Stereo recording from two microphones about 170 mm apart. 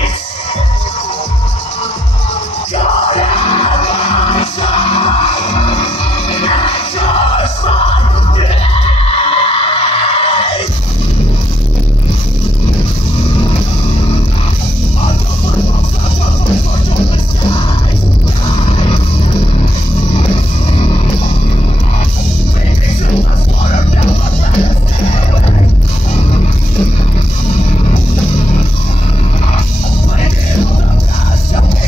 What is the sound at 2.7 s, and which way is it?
Music, 35° left (ahead or behind).